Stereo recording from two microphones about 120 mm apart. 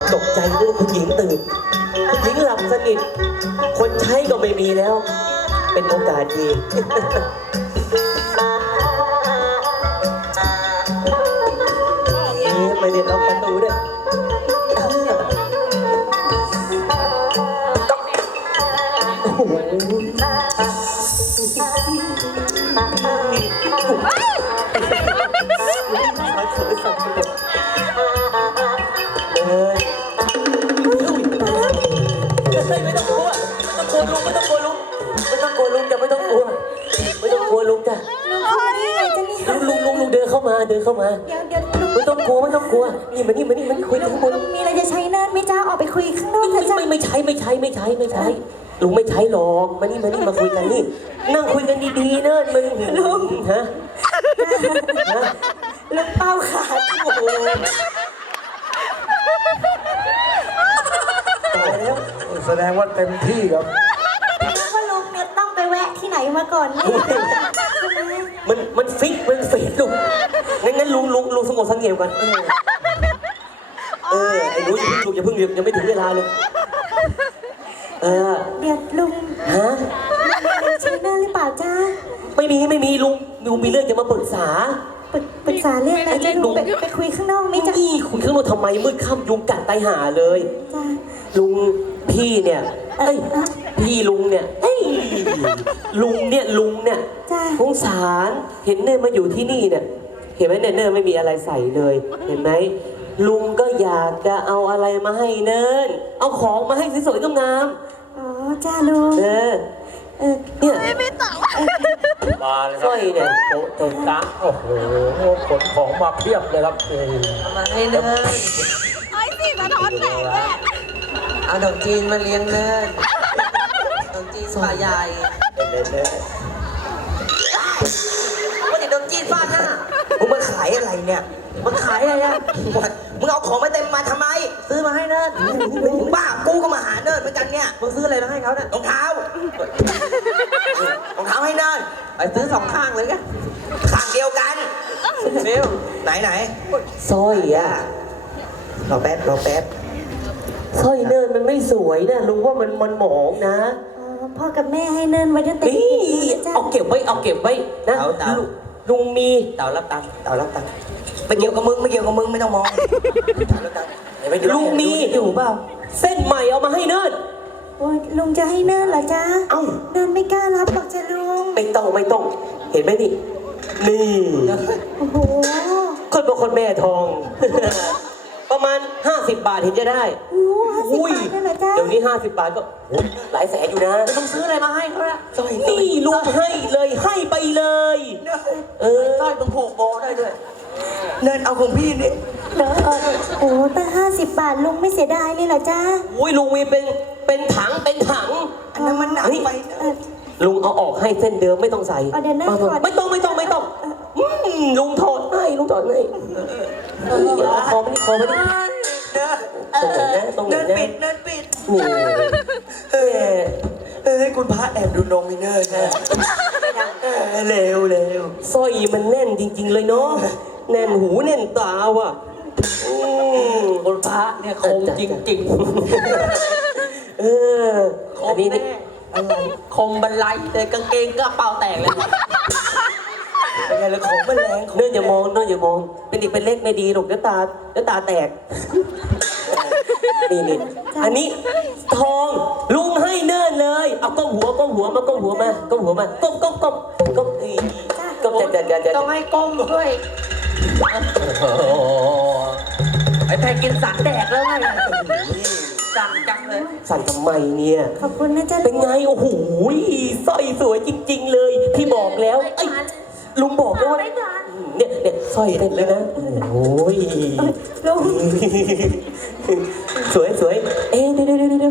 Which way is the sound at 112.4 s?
15° right (ahead or behind).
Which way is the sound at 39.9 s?
15° right (ahead or behind).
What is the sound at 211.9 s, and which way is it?
Speech, 10° left (ahead or behind).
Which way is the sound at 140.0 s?
10° left (ahead or behind).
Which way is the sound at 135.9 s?
20° right (ahead or behind).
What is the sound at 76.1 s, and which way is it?
Speech, 30° left (ahead or behind).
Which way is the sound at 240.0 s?
35° left (ahead or behind).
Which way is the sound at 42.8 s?
15° right (ahead or behind).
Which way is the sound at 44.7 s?
15° right (ahead or behind).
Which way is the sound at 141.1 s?
20° right (ahead or behind).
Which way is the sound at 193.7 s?
20° right (ahead or behind).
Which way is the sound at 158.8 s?
15° right (ahead or behind).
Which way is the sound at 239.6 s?
20° left (ahead or behind).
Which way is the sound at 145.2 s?
20° right (ahead or behind).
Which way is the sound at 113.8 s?
15° right (ahead or behind).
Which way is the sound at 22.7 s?
20° right (ahead or behind).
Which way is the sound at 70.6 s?
15° right (ahead or behind).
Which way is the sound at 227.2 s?
20° right (ahead or behind).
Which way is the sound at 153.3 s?
30° right (ahead or behind).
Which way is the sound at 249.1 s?
20° right (ahead or behind).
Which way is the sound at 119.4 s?
45° left (ahead or behind).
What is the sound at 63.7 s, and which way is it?
Snicker, 5° left (ahead or behind).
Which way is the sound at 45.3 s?
15° right (ahead or behind).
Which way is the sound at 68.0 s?
15° right (ahead or behind).